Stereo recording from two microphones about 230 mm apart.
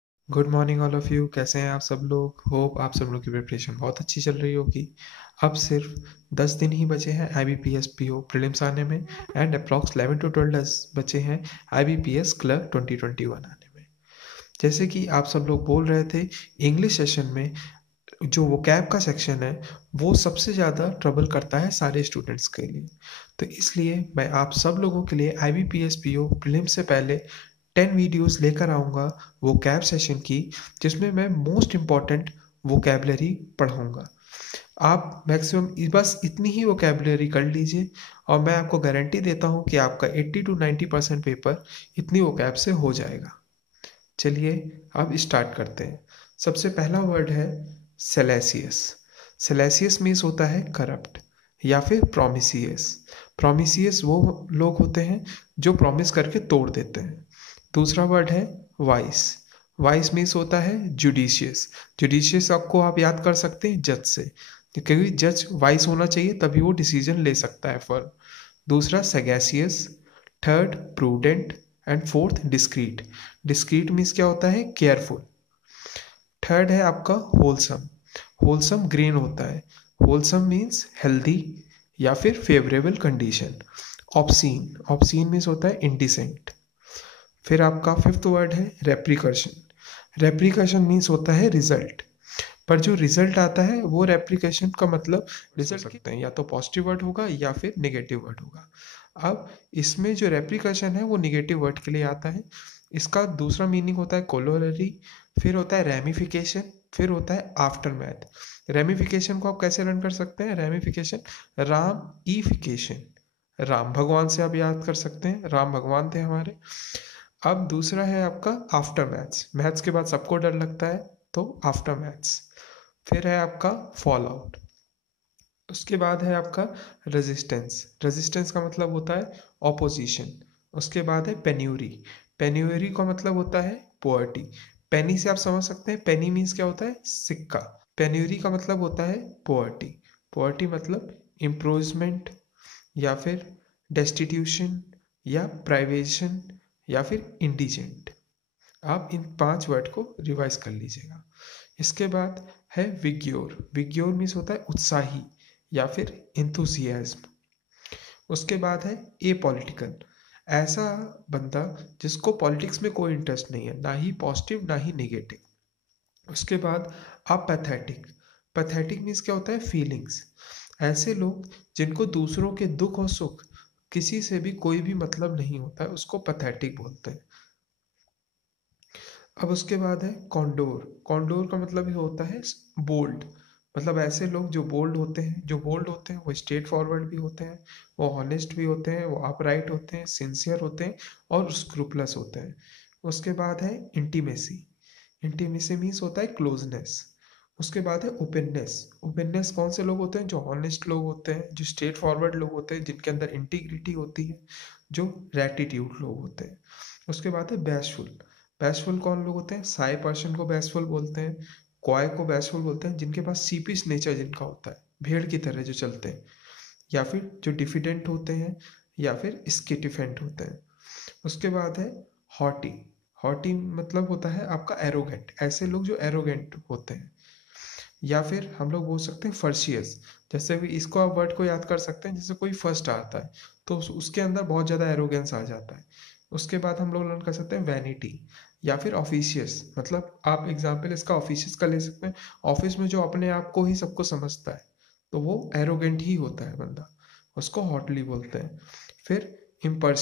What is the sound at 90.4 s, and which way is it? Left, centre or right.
Speech, left.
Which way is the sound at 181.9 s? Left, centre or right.
Left.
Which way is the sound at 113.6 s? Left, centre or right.
Left.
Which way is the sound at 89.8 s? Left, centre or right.
Left.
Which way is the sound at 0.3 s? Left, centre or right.
Left.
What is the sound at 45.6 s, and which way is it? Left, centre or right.
Speech, left.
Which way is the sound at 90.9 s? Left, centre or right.
Left.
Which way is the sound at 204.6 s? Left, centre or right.
Left.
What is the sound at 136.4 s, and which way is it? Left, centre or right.
Speech, left.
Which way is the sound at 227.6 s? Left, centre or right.
Left.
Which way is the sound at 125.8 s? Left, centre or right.
Left.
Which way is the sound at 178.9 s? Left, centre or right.
Left.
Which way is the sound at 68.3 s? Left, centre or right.
Left.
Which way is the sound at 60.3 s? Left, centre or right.
Left.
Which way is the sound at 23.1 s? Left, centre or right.
Left.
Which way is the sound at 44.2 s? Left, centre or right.
Left.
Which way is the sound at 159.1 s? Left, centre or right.
Left.